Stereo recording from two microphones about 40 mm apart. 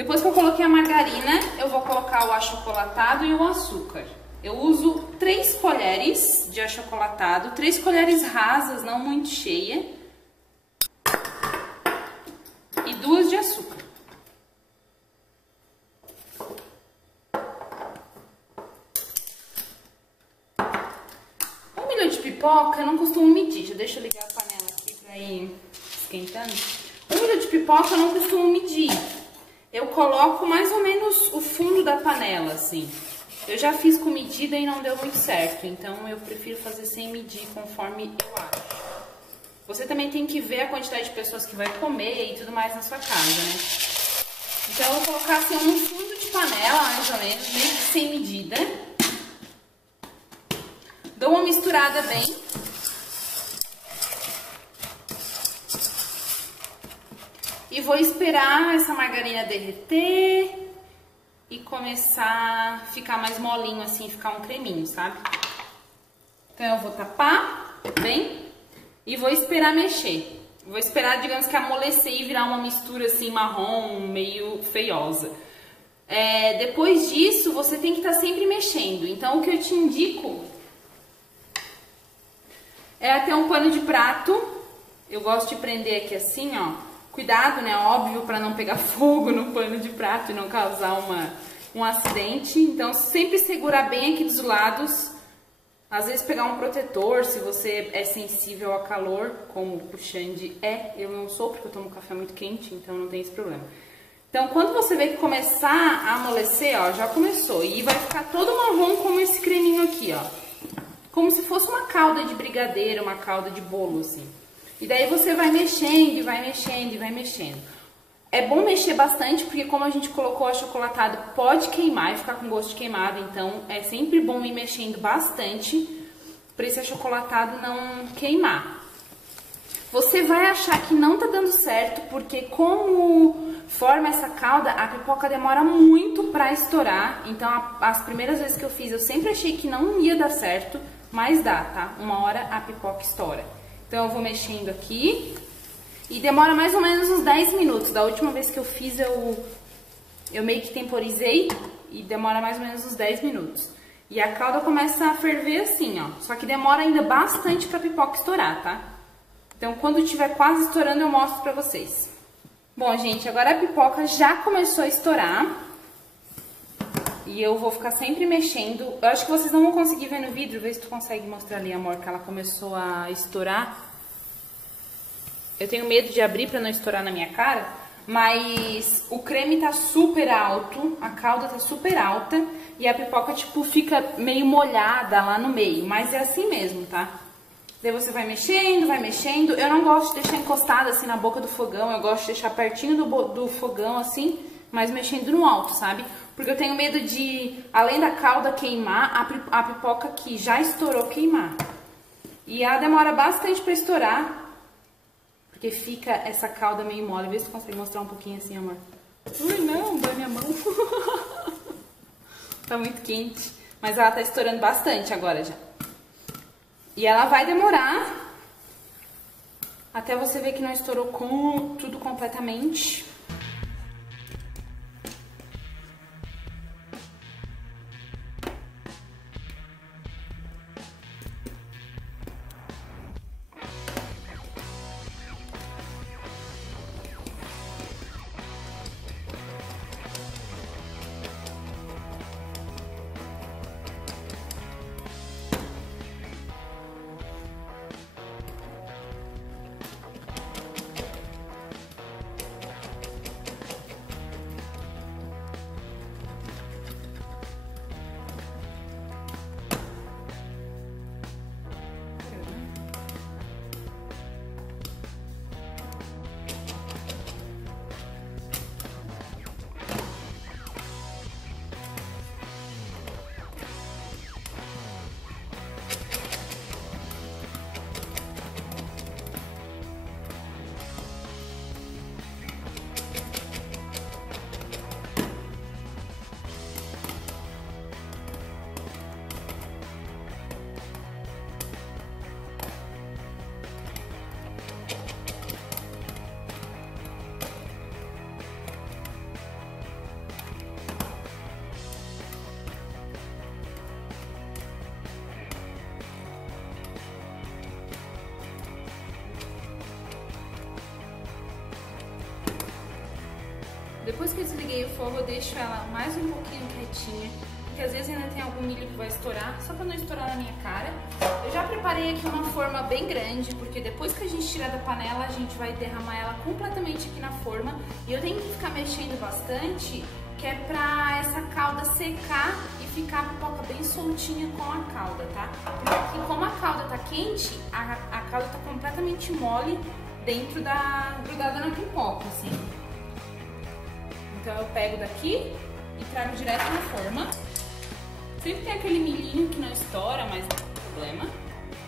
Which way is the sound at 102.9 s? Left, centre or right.
Centre.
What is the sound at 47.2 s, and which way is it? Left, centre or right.
Speech, centre.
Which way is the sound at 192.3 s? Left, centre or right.
Right.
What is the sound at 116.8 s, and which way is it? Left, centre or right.
A woman's voice, right.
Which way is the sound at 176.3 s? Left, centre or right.
Centre.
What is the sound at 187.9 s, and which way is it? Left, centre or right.
A woman's voice, right.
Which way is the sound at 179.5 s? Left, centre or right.
Right.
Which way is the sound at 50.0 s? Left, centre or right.
Centre.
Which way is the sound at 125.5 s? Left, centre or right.
Centre.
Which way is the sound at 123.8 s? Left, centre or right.
Centre.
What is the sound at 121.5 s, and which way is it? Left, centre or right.
A woman's voice, right.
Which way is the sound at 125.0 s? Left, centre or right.
Right.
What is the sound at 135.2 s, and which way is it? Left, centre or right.
A child's voice, right.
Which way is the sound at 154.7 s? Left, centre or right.
Right.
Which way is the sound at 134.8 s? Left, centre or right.
Centre.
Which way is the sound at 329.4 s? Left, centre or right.
Centre.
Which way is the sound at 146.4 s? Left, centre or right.
Right.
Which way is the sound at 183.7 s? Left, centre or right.
Right.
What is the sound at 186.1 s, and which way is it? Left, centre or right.
Speech, right.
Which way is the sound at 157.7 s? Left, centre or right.
Right.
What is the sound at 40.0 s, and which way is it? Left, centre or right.
A woman's voice, centre.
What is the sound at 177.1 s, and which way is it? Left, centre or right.
Speech, centre.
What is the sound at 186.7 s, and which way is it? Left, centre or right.
A woman's voice, right.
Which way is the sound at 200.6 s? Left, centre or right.
Centre.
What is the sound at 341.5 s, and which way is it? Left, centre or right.
Speech, centre.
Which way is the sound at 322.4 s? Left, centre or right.
Right.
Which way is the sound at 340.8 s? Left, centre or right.
Centre.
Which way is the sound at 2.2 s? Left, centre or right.
Centre.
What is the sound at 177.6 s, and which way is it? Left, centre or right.
A woman's voice, centre.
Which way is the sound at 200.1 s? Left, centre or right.
Right.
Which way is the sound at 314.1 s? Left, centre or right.
Centre.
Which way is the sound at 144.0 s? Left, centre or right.
Right.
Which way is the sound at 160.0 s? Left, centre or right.
Right.